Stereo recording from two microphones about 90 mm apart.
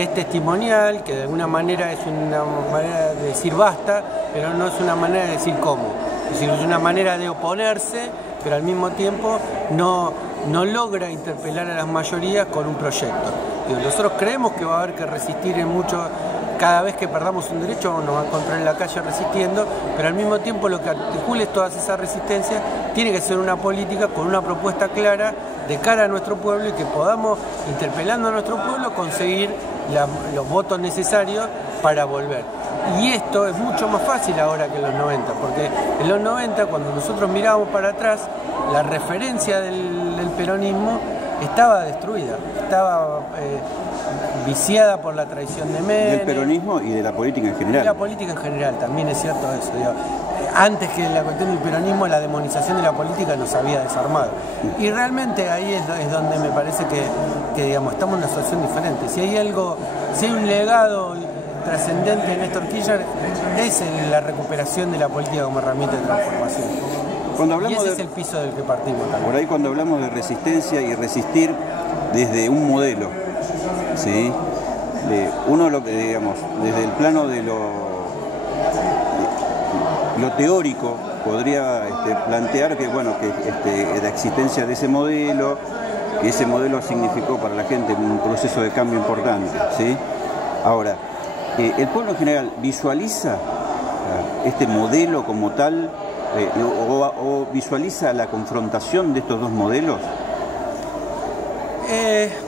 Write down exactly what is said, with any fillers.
Es testimonial, que de alguna manera es una manera de decir basta, pero no es una manera de decir cómo. Es decir, es una manera de oponerse, pero al mismo tiempo no, no logra interpelar a las mayorías con un proyecto. Digo, nosotros creemos que va a haber que resistir en mucho, cada vez que perdamos un derecho nos va a encontrar en la calle resistiendo, pero al mismo tiempo lo que articule todas esas resistencias tiene que ser una política con una propuesta clara de cara a nuestro pueblo y que podamos, interpelando a nuestro pueblo, conseguir la, los votos necesarios para volver. Y esto es mucho más fácil ahora que en los noventa, porque en los noventa, cuando nosotros mirábamos para atrás, la referencia del, del peronismo estaba destruida, estaba eh, viciada por la traición de Menem. Del peronismo y de la política en general. De la política en general, también es cierto eso. Digo, antes que la cuestión del peronismo, la demonización de la política nos había desarmado. Y realmente ahí es, es donde me parece que, que digamos, estamos en una situación diferente. Si hay algo, si hay un legado trascendente de Néstor Kirchner, es la recuperación de la política como herramienta de transformación. Cuando hablamos y ese de, es el piso del que partimos también. Por ahí cuando hablamos de resistencia y resistir desde un modelo, ¿sí? De uno lo que digamos, desde el plano de lo, de lo teórico, podría este, plantear que bueno, que este, la existencia de ese modelo, que ese modelo significó para la gente un proceso de cambio importante, ¿sí? Ahora, eh, el pueblo en general visualiza uh, este modelo como tal, eh, o, o visualiza la confrontación de estos dos modelos. Eh...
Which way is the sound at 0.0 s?
20° left (ahead or behind).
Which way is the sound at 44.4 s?
20° left (ahead or behind).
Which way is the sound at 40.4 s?
20° left (ahead or behind).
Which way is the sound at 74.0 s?
35° left (ahead or behind).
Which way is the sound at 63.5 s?
25° left (ahead or behind).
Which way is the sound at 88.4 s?
40° left (ahead or behind).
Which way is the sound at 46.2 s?
45° left (ahead or behind).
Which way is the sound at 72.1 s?
35° left (ahead or behind).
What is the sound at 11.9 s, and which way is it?
A man's voice, 20° left (ahead or behind).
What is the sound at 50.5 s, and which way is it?
Speech, 20° left (ahead or behind).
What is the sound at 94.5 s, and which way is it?
A man's voice, 40° left (ahead or behind).